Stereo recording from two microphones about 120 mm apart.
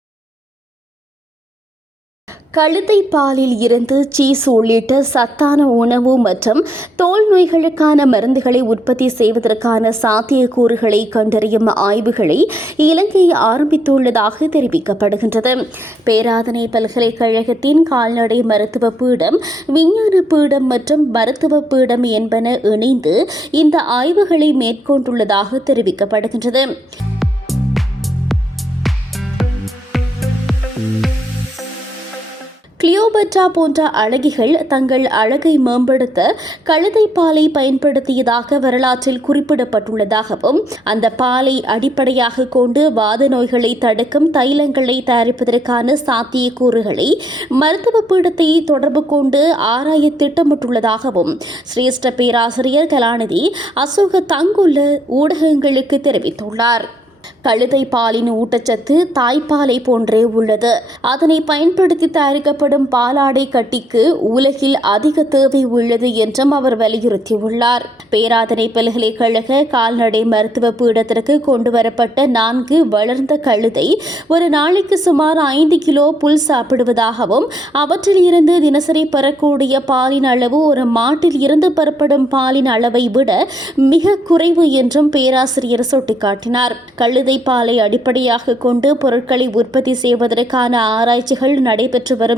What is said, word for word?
கழுதை பாலில் இருந்து சீஸ் உள்ளிட்ட சத்தான உணவு மற்றும் தோல் நோய்களுக்கான மருந்துகளை உற்பத்தி செய்வதற்கான சாத்தியக்கூறுகளை கண்டறியும் ஆய்வுகளை இலங்கை ஆரம்பித்துள்ளதாக தெரிவிக்கப்படுகின்றது. பேராதனை பல்கலைக்கழகத்தின் கால்நடை மருத்துவ பீடம், விஞ்ஞான பீடம் மற்றும் மருத்துவ பீடம் என்பன இணைந்து இந்த ஆய்வுகளை மேற்கொண்டுள்ளதாக தெரிவிக்கப்படுகின்றது. கிளியோபட்ரா போன்ற அழகிகள் தங்கள் அழகை மேம்படுத்த கழுதை பாலை பயன்படுத்தியதாக வரலாற்றில் குறிப்பிடப்பட்டுள்ளதாகவும் அந்த பாலை அடிப்படையாக கொண்டு வாத நோய்களை தடுக்கும் தைலங்களை தயாரிப்பதற்கான சாத்தியக்கூறுகளை மருத்துவ பீடத்தை தொடர்பு கொண்டு ஆராய திட்டமிட்டுள்ளதாகவும் சிரேஷ்ட பேராசிரியர் கலாநிதி அசோக தங்குள்ள ஊடகங்களுக்கு தெரிவித்துள்ளார். கழுதை பாலின் ஊட்டச்சத்து தாய்ப்பாலை போன்றே உள்ளது. அதனை பயன்படுத்தி தயாரிக்கப்படும் பாலாடை கட்டிக்கு உலகில் அதிக தேவை உள்ளது என்றும் அவர் வலியுறுத்தியுள்ளார். பேராதனை பல்கலைக்கழக கால்நடை மருத்துவ பீடத்திற்கு கொண்டுவரப்பட்ட நான்கு வளர்ந்த கழுதை ஒரு நாளைக்கு சுமார் ஐந்து கிலோ புல் சாப்பிடுவதாகவும் அவற்றில் இருந்து தினசரி பெறக்கூடிய பாலின் அளவு ஒரு மாட்டில் இருந்து பெறப்படும் பாலின் அளவை விட மிக குறைவு என்றும் பேராசிரியர் சுட்டிக்காட்டினார். கழுதை பாலை அடிப்படையாக கொண்டு பொருட்களை உற்பத்தி செய்வதற்கான ஆராய்ச்சிகள் நடைபெற்று வரும்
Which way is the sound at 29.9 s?
Centre (ahead or behind).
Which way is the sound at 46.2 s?
35° right (ahead or behind).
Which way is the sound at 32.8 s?
30° right (ahead or behind).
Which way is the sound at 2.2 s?
25° right (ahead or behind).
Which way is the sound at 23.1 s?
30° right (ahead or behind).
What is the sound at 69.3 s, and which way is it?
A woman's voice, 35° right (ahead or behind).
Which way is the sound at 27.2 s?
Centre (ahead or behind).